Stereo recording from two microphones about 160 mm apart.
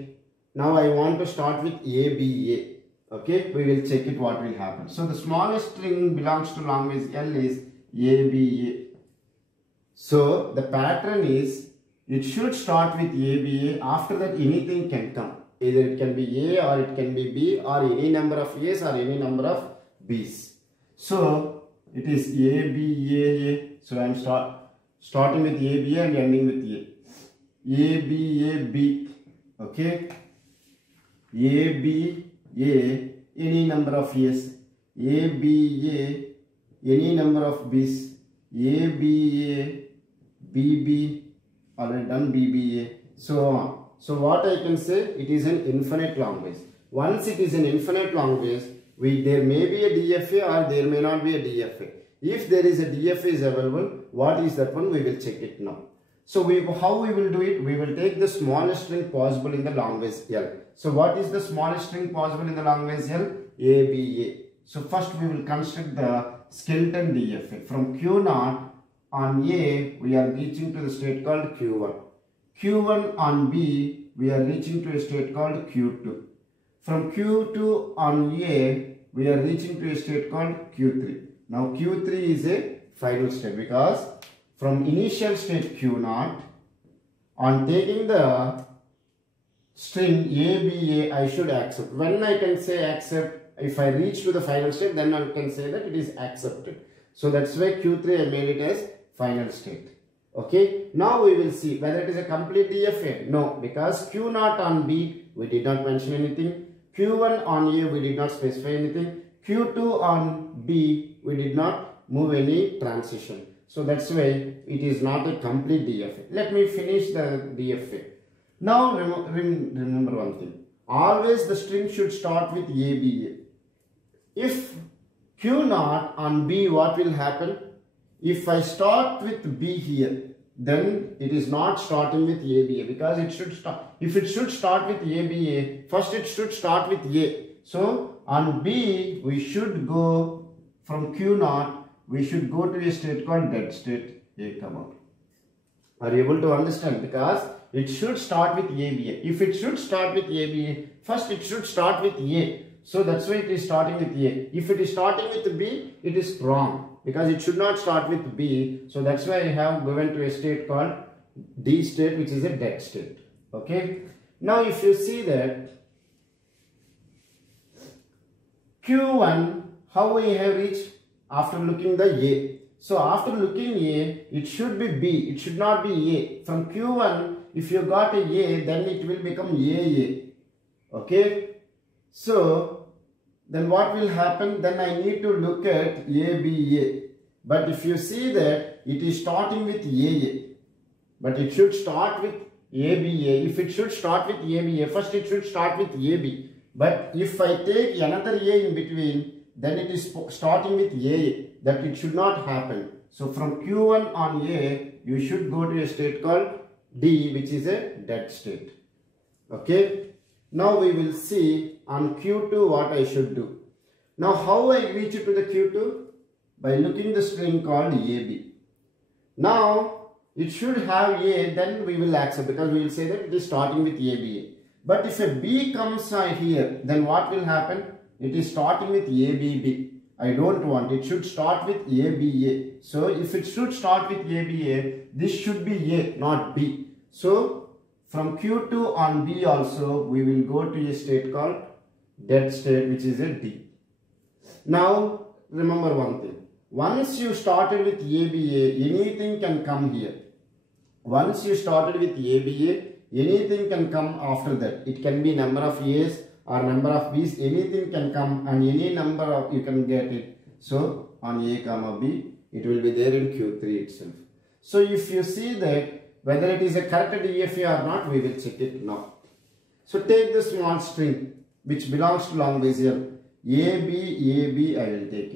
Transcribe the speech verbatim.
Now I want to start with A B A. Okay, we will check it what will happen. So the smallest string belongs to language L is A B A. So the pattern is it should start with A B A. After that anything can come. Either it can be A or it can be B or any number of A's or any number of B's. So it is A B A A. So I am start, starting with A B A and ending with A. A B A B. Okay. A B A, any number of A's. A B A, any number of B's. A B A, B B, already done B B A, so on. So what I can say, it is an infinite language. Once it is an infinite language, we, there may be a D F A or there may not be a D F A. If there is a D F A is available, what is that one? We will check it now. So we, how we will do it? We will take the smallest string possible in the language L. So what is the smallest string possible in the language L? A B A. So first we will construct the skeleton D F A. From Q zero on A, we are reaching to the state called Q one. Q one on B, we are reaching to a state called Q two. From Q two on A, we are reaching to a state called Q three. Now Q three is a final state because from initial state Q zero, on taking the string A B A, I should accept. When I can say accept, if I reach to the final state, then I can say that it is accepted. So that's why Q three I made it as final state. Okay, now we will see whether it is a complete D F A. No, because Q zero on B, we did not mention anything. Q one on A, we did not specify anything. Q two on B, we did not move any transition. So that's why it is not a complete D F A. Let me finish the D F A. Now rem rem remember one thing. Always the string should start with A B A. If Q zero on B, what will happen? If I start with B here, then it is not starting with A B A because it should start. If it should start with A B A, first it should start with A. So on B, we should go from Q zero, we should go to a state called dead state A comma. Are you able to understand? Because it should start with A B A. If it should start with A B A, first it should start with A. So that's why it is starting with A. If it is starting with B, it is wrong because it should not start with B. So that's why I have given to a state called D state, which is a dead state. Okay. Now if you see that Q one, how we have reached after looking the A. So after looking A, it should be B. It should not be A. From Q one, if you got a A, then it will become A A. Okay. So then what will happen? Then I need to look at A B A. But if you see that it is starting with A A. But it should start with A B A. If it should start with A B A, first it should start with A B. But if I take another A in between, then it is starting with A A. That it should not happen. So from Q one on A, you should go to a state called D, which is a dead state. Okay. Now we will see on Q two what I should do. Now how I reach it to the Q two? By looking the string called A B. Now it should have A, then we will accept because we will say that it is starting with A B A. But if a B comes here, then what will happen? It is starting with A B B. I don't want it. Should start with A B A. So if it should start with A B A, this should be A, not B. So from Q two on B also, we will go to a state called dead state, which is a D. Now remember one thing. Once you started with A B A, anything can come here. Once you started with A B A, anything can come after that. It can be number of A's or number of B's. Anything can come and any number of you can get it. So on A comma B, it will be there in Q three itself. So if you see that whether it is a correct D F A or not, we will check it now. So take the small string which belongs to language L. A B, A B, I will take it.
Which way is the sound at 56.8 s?
5° right (ahead or behind).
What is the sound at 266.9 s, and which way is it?
A man's voice, 20° right (ahead or behind).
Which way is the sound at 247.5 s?
20° right (ahead or behind).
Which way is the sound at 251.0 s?
25° right (ahead or behind).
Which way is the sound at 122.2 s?
20° right (ahead or behind).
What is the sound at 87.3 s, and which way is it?
A man's voice, 10° right (ahead or behind).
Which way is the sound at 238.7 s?
10° right (ahead or behind).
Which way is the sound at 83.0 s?
25° right (ahead or behind).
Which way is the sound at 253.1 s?
20° right (ahead or behind).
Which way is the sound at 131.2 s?
20° right (ahead or behind).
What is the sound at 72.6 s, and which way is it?
A man's voice, 10° right (ahead or behind).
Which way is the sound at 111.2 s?
20° right (ahead or behind).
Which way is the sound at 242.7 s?
20° right (ahead or behind).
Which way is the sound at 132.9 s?
5° right (ahead or behind).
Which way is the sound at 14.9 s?
25° right (ahead or behind).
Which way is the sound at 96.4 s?
25° right (ahead or behind).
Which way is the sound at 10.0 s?
20° right (ahead or behind).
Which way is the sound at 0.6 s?
20° right (ahead or behind).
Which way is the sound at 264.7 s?
20° right (ahead or behind).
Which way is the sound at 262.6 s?
30° right (ahead or behind).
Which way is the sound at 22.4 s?
10° right (ahead or behind).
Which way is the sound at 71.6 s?
25° right (ahead or behind).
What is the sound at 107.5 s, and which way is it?
Speech, 25° right (ahead or behind).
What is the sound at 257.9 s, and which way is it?
Speech, 20° right (ahead or behind).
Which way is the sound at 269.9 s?
20° right (ahead or behind).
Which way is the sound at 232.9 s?
25° right (ahead or behind).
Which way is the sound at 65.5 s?
5° right (ahead or behind).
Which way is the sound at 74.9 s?
10° right (ahead or behind).